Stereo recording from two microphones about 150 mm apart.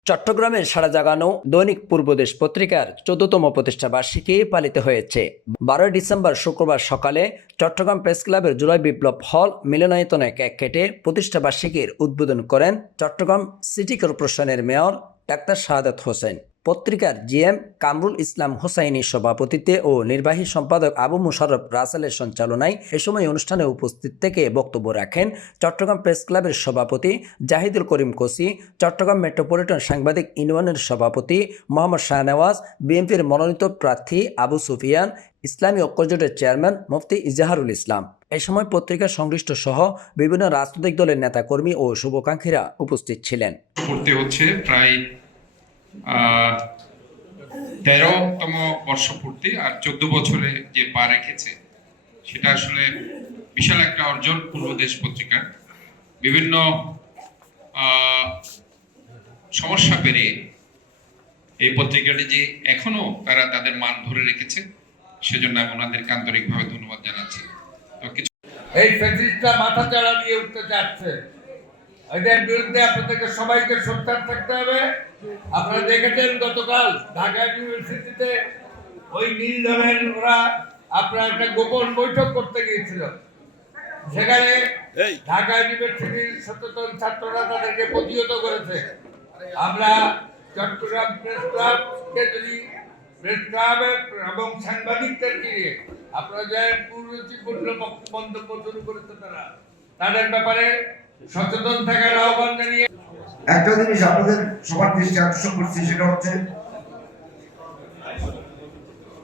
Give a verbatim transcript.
চট্টগ্রামের সাড়া জাগানো দৈনিক পূর্বদেশ পত্রিকার চোদ্দতম প্রতিষ্ঠা বার্ষিকী পালিত হয়েছে। বারোই ডিসেম্বর শুক্রবার সকালে চট্টগ্রাম প্রেস ক্লাবের জুলাই বিপ্লব হল মিলনায়তনে কেক কেটে প্রতিষ্ঠা বার্ষিকীর উদ্বোধন করেন চট্টগ্রাম সিটি কর্পোরেশনের মেয়র ডাক্তার শাহাদাত হোসেন। পত্রিকার জিএম কামরুল ইসলাম হোসাইনির সভাপতিত্বে ও নির্বাহী সম্পাদক আবু মুশাররফ রাসেলের সঞ্চালনায় এ সময় অনুষ্ঠানে উপস্থিত থেকে বক্তব্য রাখেন চট্টগ্রাম প্রেস ক্লাবের সভাপতি জাহিদুল করিম কোসি, চট্টগ্রাম মেট্রোপলিটন সাংবাদিক ইউনিয়নের সভাপতি মোহাম্মদ শাহনেওয়াজ, বিএনপির মনোনীত প্রার্থী আবু সুফিয়ান, ইসলামী ঐক্যজোটের চেয়ারম্যান মুফতি ইজাহারুল ইসলাম। এ সময় পত্রিকা সংশ্লিষ্ট সহ বিভিন্ন রাজনৈতিক দলের নেতাকর্মী ও শুভাকাঙ্ক্ষীরা উপস্থিত ছিলেন। প্রায় তেরোতম বর্ষপূর্তি আর চোদ্দ বছরে যে পা রেখেছে সেটা আসলে বিশাল একটা অর্জন পূর্বদেশ পত্রিকার। বিভিন্ন সমস্যা পেরিয়ে এই পত্রিকাটি যে এখনো তারা তাদের মান ধরে রেখেছে, সেজন্য আমি ওনাদেরকে আন্তরিকভাবে ধন্যবাদ জানাচ্ছি। এই ফ্যাসিস্টরা মাথা চাড়া দিয়ে উঠতে যাচ্ছে, এদের বিরুদ্ধে আপনাদেরকে সবাইকে সোচ্চার থাকতে হবে। আপনারা দেখেছেন গতকাল ঢাকা ইউনিভার্সিটিতে ওই নীল দলের ওরা আপনার একটা গোপন বৈঠক করতে গিয়েছিল, সেখানে ঢাকা ইউনিভার্সিটির সচেতন ছাত্ররা তাদেরকে প্রতিহত করেছে। আমরা চট্টগ্রাম প্রেস ক্লাবকে যদি প্রেস ক্লাবের এবং সাংবাদিকদের নিয়ে আপনারা যে কুরুচিপূর্ণ মন্তব্য শুরু করেছে তারা তাদের ব্যাপারে সচেতন থাকার আহ্বান জানিয়ে একটা জিনিস আপনাদের সবার দৃষ্টি আকর্ষণ করছি, সেটা হচ্ছে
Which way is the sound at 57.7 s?
60° right (ahead or behind).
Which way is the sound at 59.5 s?
60° right (ahead or behind).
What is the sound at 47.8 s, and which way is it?
A man's voice, 55° right (ahead or behind).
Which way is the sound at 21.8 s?
30° left (ahead or behind).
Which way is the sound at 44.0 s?
55° right (ahead or behind).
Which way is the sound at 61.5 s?
60° right (ahead or behind).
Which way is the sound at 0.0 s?
20° left (ahead or behind).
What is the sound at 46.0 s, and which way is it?
A man's voice, 50° right (ahead or behind).